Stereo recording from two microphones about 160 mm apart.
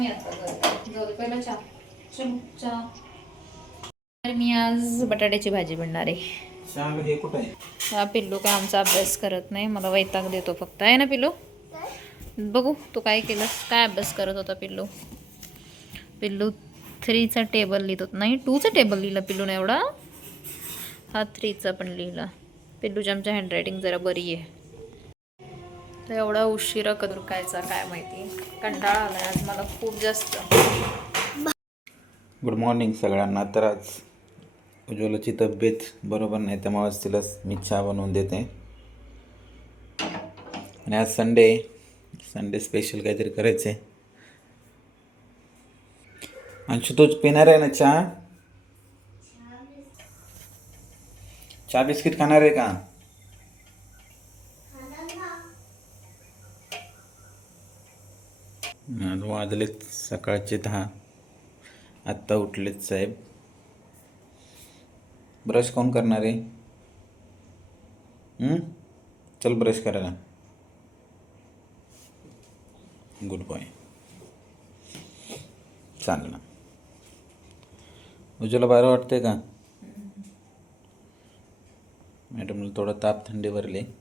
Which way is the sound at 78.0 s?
5° left (ahead or behind).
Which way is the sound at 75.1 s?
10° left (ahead or behind).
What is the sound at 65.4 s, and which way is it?
Speech, 5° left (ahead or behind).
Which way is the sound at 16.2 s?
5° left (ahead or behind).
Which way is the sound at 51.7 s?
5° left (ahead or behind).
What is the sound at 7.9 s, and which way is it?
A woman's voice, centre (ahead or behind).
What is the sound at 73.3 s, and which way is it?
Speech, 10° left (ahead or behind).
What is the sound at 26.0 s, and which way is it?
A woman's voice, centre (ahead or behind).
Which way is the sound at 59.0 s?
5° left (ahead or behind).